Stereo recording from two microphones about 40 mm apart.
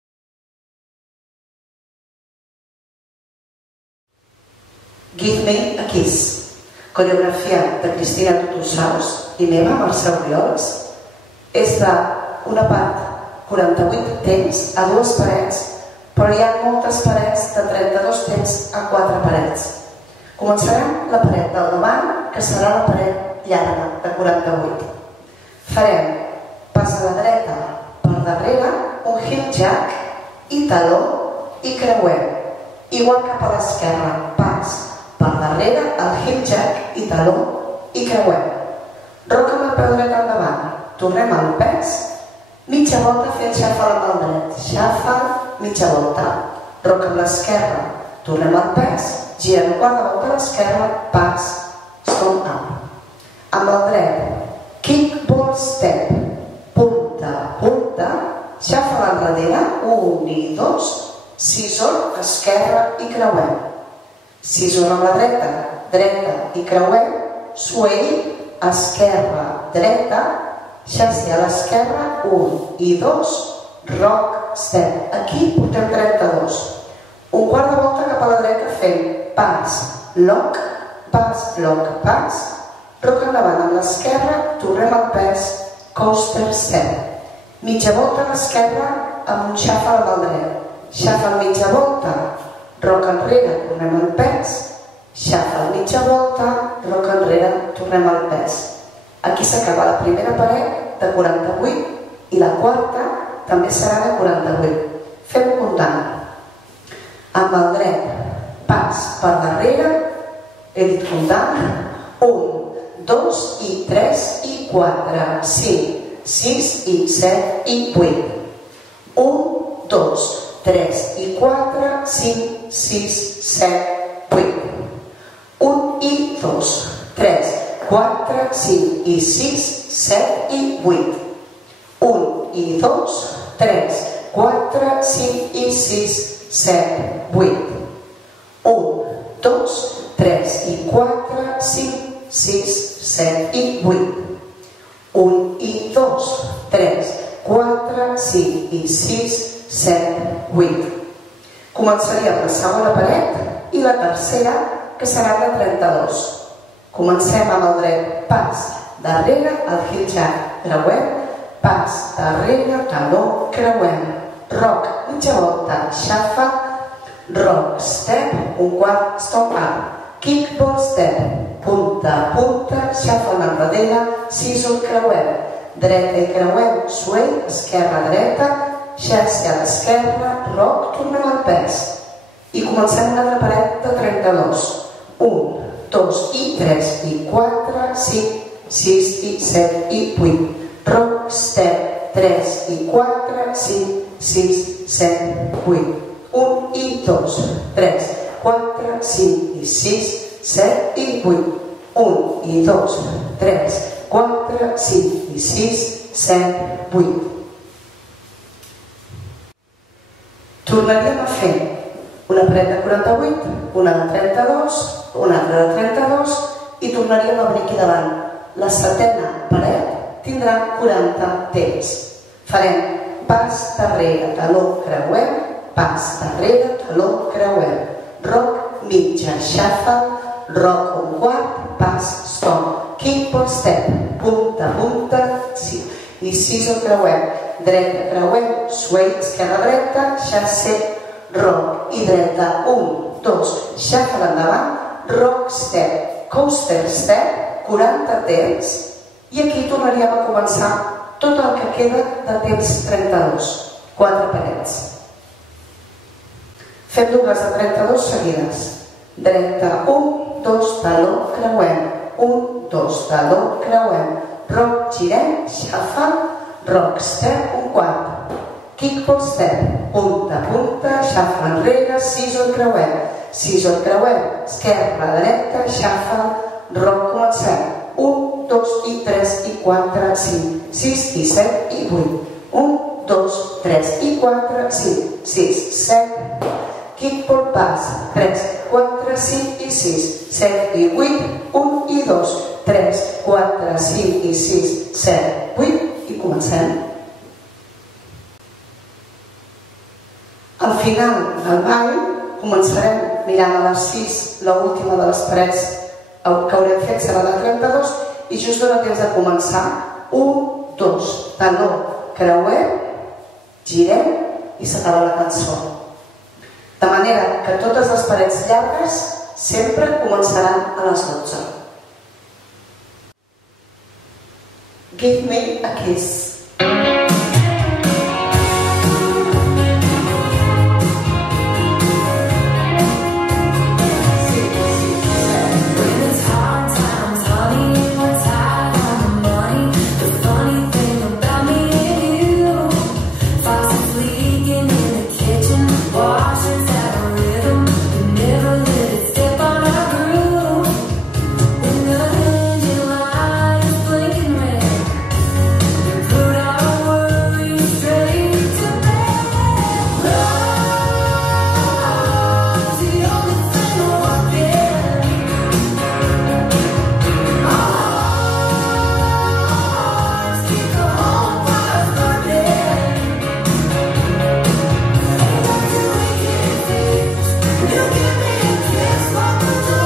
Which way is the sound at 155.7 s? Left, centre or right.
Left.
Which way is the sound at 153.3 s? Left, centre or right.
Left.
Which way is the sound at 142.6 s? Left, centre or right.
Left.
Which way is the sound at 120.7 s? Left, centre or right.
Left.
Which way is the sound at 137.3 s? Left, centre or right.
Left.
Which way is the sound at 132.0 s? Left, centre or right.
Left.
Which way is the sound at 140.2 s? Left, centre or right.
Left.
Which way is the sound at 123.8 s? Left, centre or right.
Centre.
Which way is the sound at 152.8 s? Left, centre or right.
Centre.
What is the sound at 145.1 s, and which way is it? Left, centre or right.
Speech, left.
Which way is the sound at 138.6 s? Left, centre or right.
Left.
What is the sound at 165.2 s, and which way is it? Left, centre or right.
Speech, left.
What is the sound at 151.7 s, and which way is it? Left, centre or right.
Speech, left.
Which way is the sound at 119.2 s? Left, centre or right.
Left.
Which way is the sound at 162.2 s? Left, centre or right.
Centre.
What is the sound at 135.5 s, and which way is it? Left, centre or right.
Music, left.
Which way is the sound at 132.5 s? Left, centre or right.
Left.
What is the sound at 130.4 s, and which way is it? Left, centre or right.
Speech, left.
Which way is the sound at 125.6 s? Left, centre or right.
Left.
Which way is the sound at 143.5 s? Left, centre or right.
Left.